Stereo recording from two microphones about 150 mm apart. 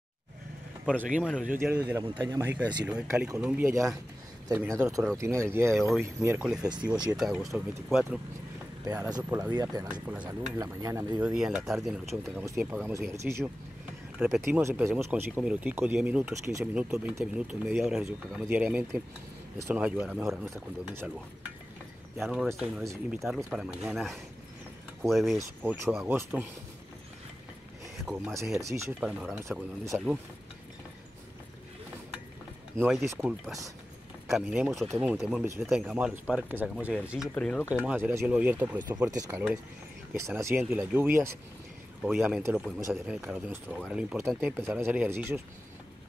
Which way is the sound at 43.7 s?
5° right (ahead or behind).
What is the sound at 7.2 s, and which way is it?
Speech, centre (ahead or behind).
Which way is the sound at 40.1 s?
20° right (ahead or behind).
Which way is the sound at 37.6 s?
10° right (ahead or behind).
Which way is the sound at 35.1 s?
5° right (ahead or behind).